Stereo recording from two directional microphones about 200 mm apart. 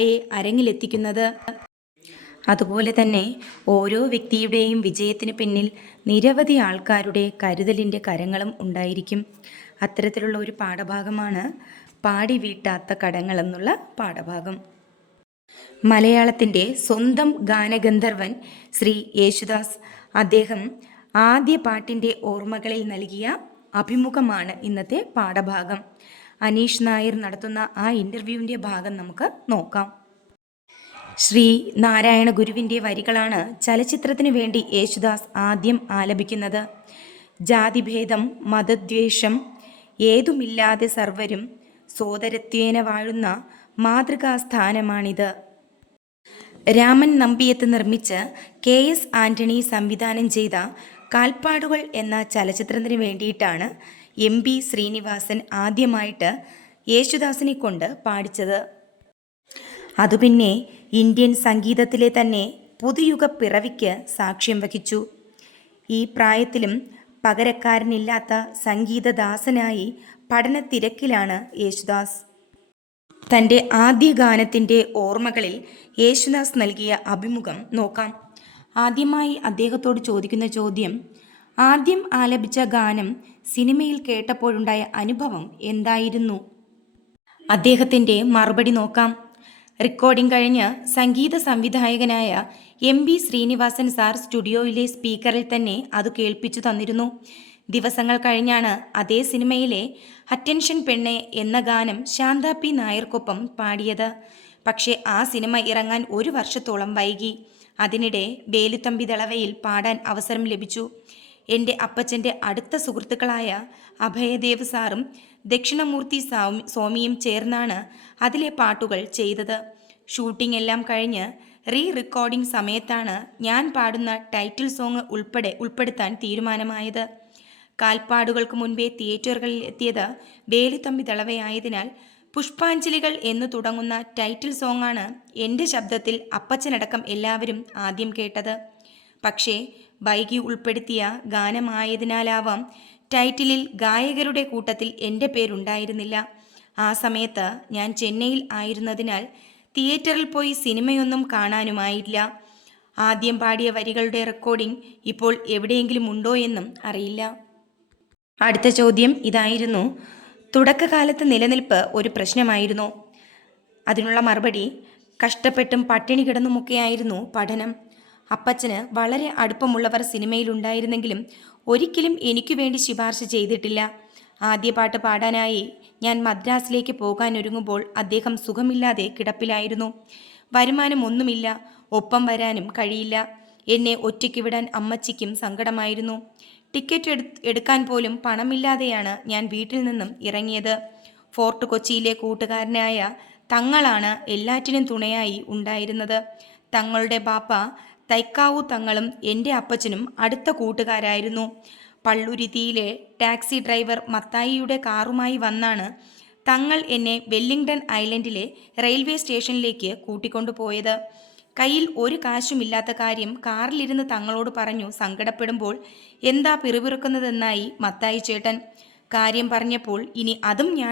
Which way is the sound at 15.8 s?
40° left (ahead or behind).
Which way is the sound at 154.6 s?
30° left (ahead or behind).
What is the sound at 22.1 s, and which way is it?
A woman's voice, 50° left (ahead or behind).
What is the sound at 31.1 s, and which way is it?
A woman's voice, 45° left (ahead or behind).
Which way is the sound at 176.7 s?
25° left (ahead or behind).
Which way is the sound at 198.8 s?
25° left (ahead or behind).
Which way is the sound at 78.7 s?
25° left (ahead or behind).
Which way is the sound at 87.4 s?
30° left (ahead or behind).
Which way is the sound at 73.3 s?
35° left (ahead or behind).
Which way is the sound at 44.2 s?
45° left (ahead or behind).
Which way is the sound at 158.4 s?
45° left (ahead or behind).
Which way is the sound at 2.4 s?
45° left (ahead or behind).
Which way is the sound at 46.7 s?
45° left (ahead or behind).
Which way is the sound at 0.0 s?
25° left (ahead or behind).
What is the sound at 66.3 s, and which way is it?
A woman's voice, 40° left (ahead or behind).